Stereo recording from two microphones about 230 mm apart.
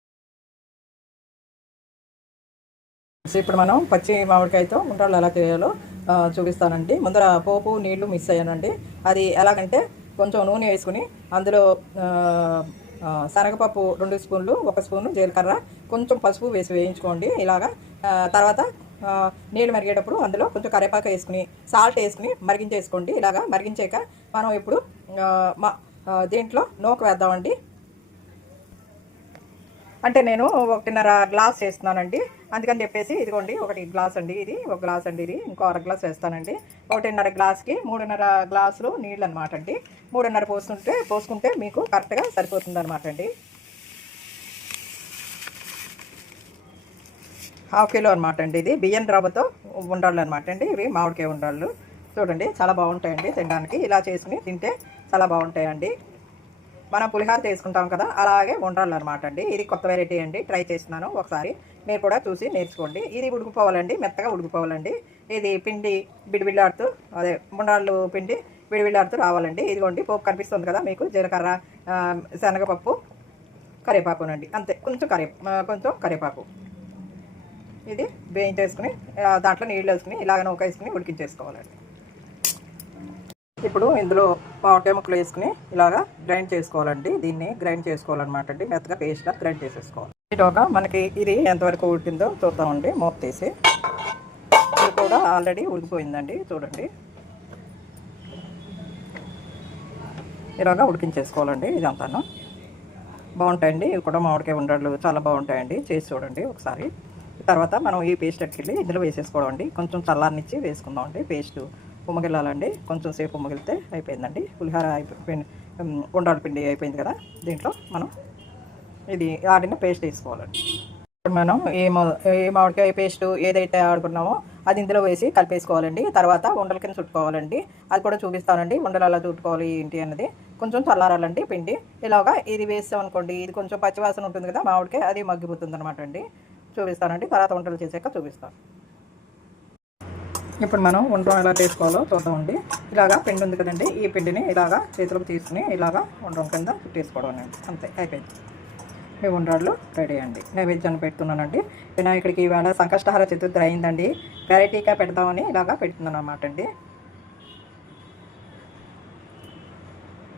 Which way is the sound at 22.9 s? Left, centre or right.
Left.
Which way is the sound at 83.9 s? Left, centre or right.
Centre.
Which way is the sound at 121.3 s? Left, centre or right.
Centre.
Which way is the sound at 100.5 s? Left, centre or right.
Centre.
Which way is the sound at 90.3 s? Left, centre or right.
Centre.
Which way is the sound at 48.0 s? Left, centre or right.
Centre.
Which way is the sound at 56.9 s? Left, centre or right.
Centre.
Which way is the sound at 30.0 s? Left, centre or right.
Centre.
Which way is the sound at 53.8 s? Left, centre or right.
Centre.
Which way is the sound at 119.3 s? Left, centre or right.
Centre.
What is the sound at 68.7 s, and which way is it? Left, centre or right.
A woman's voice, centre.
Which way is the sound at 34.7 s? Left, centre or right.
Centre.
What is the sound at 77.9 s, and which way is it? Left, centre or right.
A woman's voice, centre.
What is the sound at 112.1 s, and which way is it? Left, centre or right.
Speech, centre.